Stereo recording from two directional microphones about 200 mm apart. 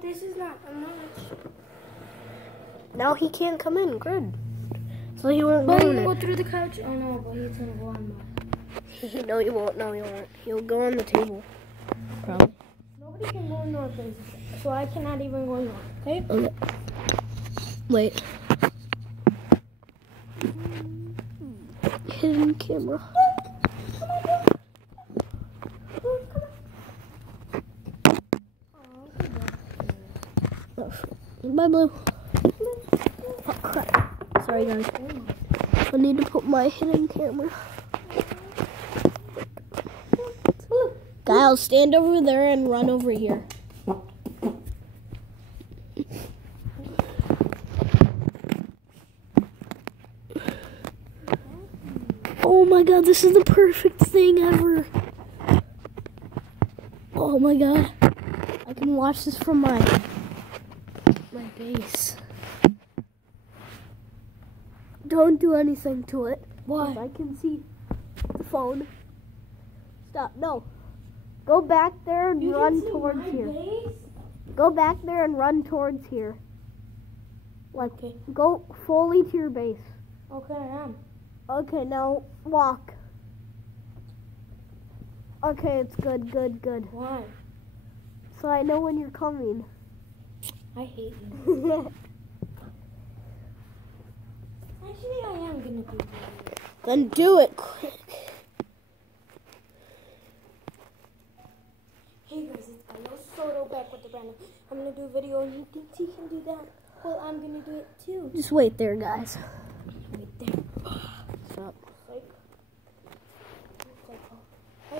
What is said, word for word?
This is not a match. Now he can't come in. Good. So he won't go in it. Go through the couch? Oh no, but he's gonna go on that. No, he won't. No, he won't. He'll go on the table. Probably. Nobody can go in our places, so I cannot even go in. Okay? Okay. Wait. Hidden camera. Bye, Blue. Oh, crap. Sorry, guys. I need to put my hidden camera. Kyle, stand over there and run over here. Oh my god, this is the perfect thing ever. Oh my god. I can watch this from my my base. Don't do anything to it. Why? I can see the phone. Stop. No. Go back there and you run towards here. Base? Go back there and run towards here. Like, okay. Go fully to your base. Okay, I am. Okay, now walk. Okay, it's good, good, good. Why? So I know when you're coming. I hate you. Actually, I am gonna do it. Then do it quick. Hey guys, it's Kyle Soto back with the brand. I'm gonna do a video and he thinks he can do that. Well, I'm gonna do it too. Just wait there, guys. Wait there. Stop.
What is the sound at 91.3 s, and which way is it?
A child's voice, 15° left (ahead or behind).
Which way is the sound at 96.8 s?
15° right (ahead or behind).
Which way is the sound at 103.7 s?
25° right (ahead or behind).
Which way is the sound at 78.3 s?
20° left (ahead or behind).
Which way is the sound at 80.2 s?
20° right (ahead or behind).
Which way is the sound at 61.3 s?
10° right (ahead or behind).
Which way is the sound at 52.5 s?
30° right (ahead or behind).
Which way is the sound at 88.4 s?
20° left (ahead or behind).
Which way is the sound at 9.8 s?
10° left (ahead or behind).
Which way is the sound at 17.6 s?
25° right (ahead or behind).